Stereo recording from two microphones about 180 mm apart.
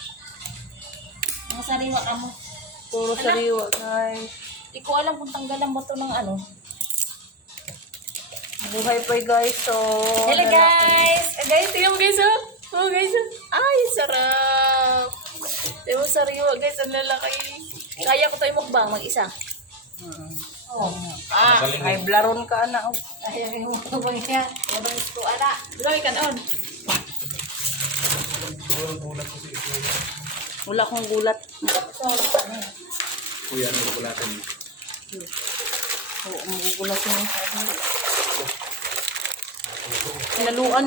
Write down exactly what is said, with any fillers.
Mga sariwa ka mo. Puro ano? Sariwa, guys. Hindi ko alam kung tanggalan ba ito ng ano. Buhay pa guys, so... Hello guys! Eh, guys, tingnan mo guys, oh! Oh guys, oh! Ay, sarap! Tingnan mo sariwa guys, ang lalaki. Kaya ko tayo mukbang, mag-isa. Mm-hmm. Oh. Ah, ay blaron ka, anak. Ay, ay, mukbang niya. Mabangis ko, anak. Dami ka noon. Wala akong gulat. Kuya, ano ba gulatan mo? Oo, magugulatan mo. Naluan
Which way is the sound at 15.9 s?
70° right (ahead or behind).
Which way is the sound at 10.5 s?
35° right (ahead or behind).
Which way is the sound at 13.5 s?
70° right (ahead or behind).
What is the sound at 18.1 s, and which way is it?
A woman's voice, 70° right (ahead or behind).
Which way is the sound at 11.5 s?
60° right (ahead or behind).